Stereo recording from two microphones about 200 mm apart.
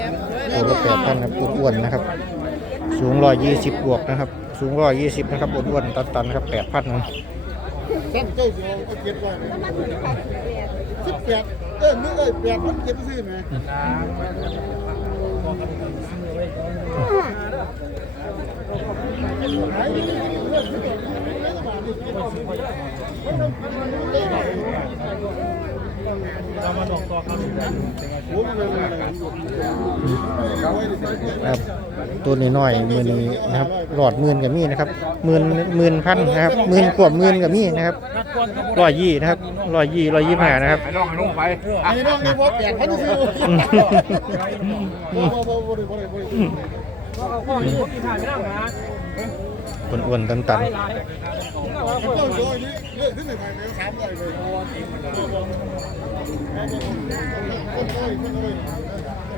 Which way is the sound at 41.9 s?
60° right (ahead or behind).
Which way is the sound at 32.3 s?
25° right (ahead or behind).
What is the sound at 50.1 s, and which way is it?
Speech, 15° right (ahead or behind).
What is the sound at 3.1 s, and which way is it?
Speech, 10° right (ahead or behind).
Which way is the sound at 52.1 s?
55° right (ahead or behind).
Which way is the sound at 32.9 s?
65° right (ahead or behind).